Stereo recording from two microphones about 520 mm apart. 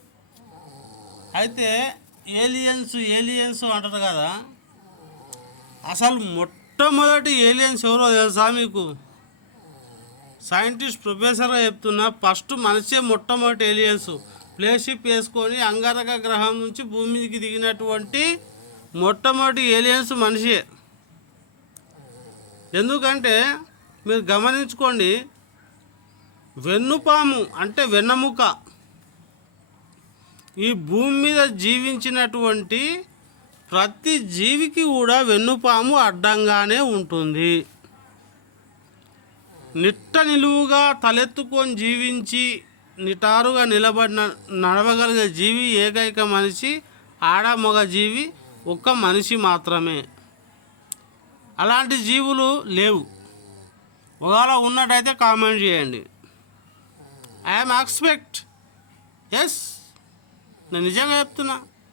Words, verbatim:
అయితే aliens aliens అంటారు కదా, అసలు మొట్టమొదటి ఏలియన్స్ ఎవరో తెలుసా మీకు? సైంటిస్ట్ ప్రొఫెసర్గా చెప్తున్నా, ఫస్ట్ మనిషే మొట్టమొదటి ఏలియన్స్. ప్లేషిప్ వేసుకొని అంగారక గ్రహం నుంచి భూమి మీదకి దిగినటువంటి మొట్టమొదటి ఏలియన్స్ మనిషే. ఎందుకంటే మీరు గమనించుకోండి, వెన్నుపాము అంటే వెన్నెముక, ఈ భూమి మీద జీవించినటువంటి ప్రతి జీవికి కూడా వెన్నుపాము అడ్డంగానే ఉంటుంది. నిట్ట నిలువుగా తలెత్తుకొని జీవించి నిటారుగా నిలబడిన నడవగలిగే జీవి ఏకైక మనిషి, ఆడ మగ జీవి ఒక్క మనిషి మాత్రమే. అలాంటి జీవులు లేవు. ఒకవేళ ఉన్నట్టయితే కామెంట్ చేయండి. ఐఎమ్ ఎక్స్పెక్ట్ ఎస్, నేను నిజంగా చెప్తున్నా.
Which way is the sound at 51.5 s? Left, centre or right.
Right.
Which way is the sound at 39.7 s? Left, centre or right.
Right.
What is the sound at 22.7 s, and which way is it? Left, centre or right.
Speech, right.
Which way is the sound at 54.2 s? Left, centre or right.
Right.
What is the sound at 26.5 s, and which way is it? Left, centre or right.
Speech, right.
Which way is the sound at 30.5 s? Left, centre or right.
Right.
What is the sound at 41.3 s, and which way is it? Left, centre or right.
Speech, right.